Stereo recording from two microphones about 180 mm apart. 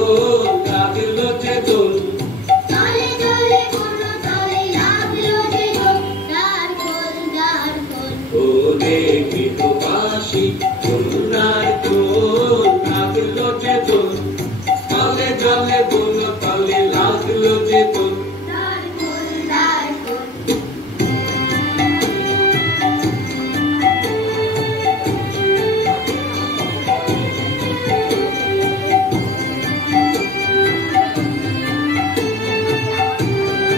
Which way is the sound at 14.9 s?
65° left (ahead or behind).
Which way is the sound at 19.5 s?
65° left (ahead or behind).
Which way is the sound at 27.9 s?
65° left (ahead or behind).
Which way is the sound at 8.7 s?
60° left (ahead or behind).